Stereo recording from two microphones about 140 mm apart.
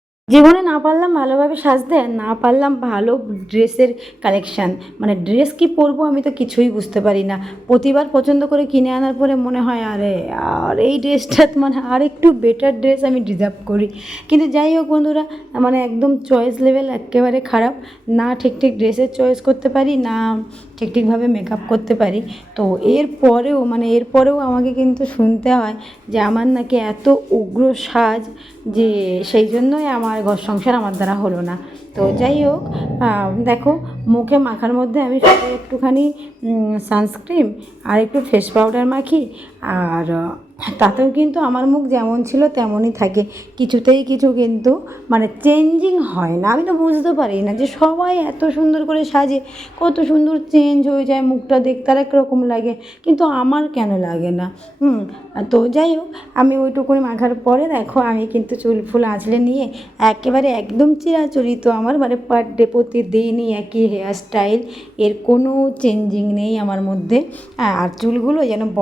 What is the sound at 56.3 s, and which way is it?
A woman's voice, 15° right (ahead or behind).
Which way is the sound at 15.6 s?
10° right (ahead or behind).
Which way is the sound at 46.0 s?
15° right (ahead or behind).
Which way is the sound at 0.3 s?
Centre (ahead or behind).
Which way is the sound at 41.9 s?
20° right (ahead or behind).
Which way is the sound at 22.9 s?
Centre (ahead or behind).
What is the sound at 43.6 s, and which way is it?
A woman's voice, 35° right (ahead or behind).